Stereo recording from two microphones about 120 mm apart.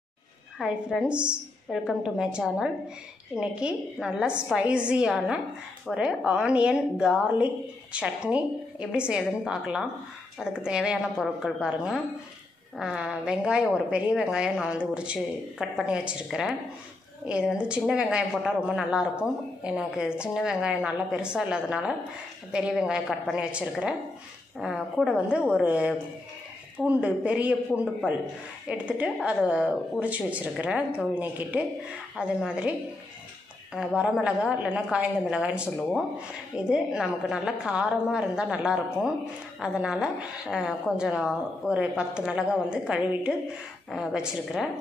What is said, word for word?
Hi friends, welcome to my channel. இன்னைக்கு நல்ல ஸ்பைசியான ஒரு ஆனியன் garlic சட்னி எப்படி செய்யறதுன்னு பார்க்கலாம். அதுக்கு தேவையான பொருட்கள் பாருங்க. வெங்காயம் ஒரு பெரிய வெங்காயம் நான் வந்து உரிச்சு கட் பண்ணி வச்சிருக்கேன். இது வந்து சின்ன வெங்காயம் போட்டால் ரொம்ப நல்லா இருக்கும். எனக்கு சின்ன வெங்காயம் நல்லா பெருசாக இல்லாதனால பெரிய வெங்காயம் கட் பண்ணி வச்சிருக்கிறேன். கூட வந்து ஒரு பூண்டு பெரிய பூண்டு பல் எடுத்துட்டு அதை உரிச்சு வச்சிருக்கிறேன் தோல் நீக்கிட்டு. அதே மாதிரி வரமிளகாய் இல்லைன்னா காய்ந்த மிளகாய்ன்னு சொல்லுவோம். இது நமக்கு நல்லா காரமாக இருந்தால் நல்லாயிருக்கும். அதனால் கொஞ்சம் ஒரு பத்து மிளகாய் வந்து கழுவிட்டு வச்சுருக்கிறேன்.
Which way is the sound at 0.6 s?
5° right (ahead or behind).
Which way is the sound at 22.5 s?
5° right (ahead or behind).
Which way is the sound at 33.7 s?
5° right (ahead or behind).